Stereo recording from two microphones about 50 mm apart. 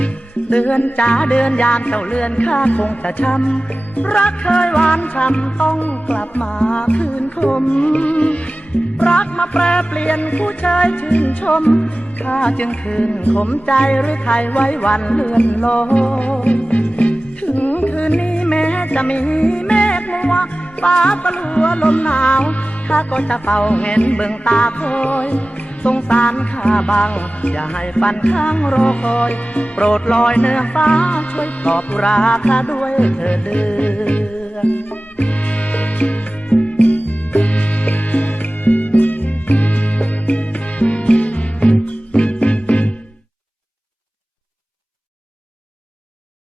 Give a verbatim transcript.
เดือนจ๋าเดือนยามเจ้าเลือนข้าคงจะช้ำรักเคยหวานช้ำต้องกลับมาคืนคมรักมาแปรเปลี่ยนผู้ชายชื่นชมข้าจึงคืนขมใจหรือไทยไว้วันเลื่อนลอยถึงคืนนี้แม้จะมีเมฆมัวฟ้าสลัวลมหนาวข้าก็จะเฝ้าเห็นเบิ่งตาคอยสงสารข้าบ้างอย่าให้ฝันข้างรอคอยโปรดลอยเหนือฟ้าช่วยปลอบราข้าด้วยเถิดเดือน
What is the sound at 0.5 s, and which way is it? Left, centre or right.
Music, left.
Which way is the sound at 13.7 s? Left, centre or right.
Left.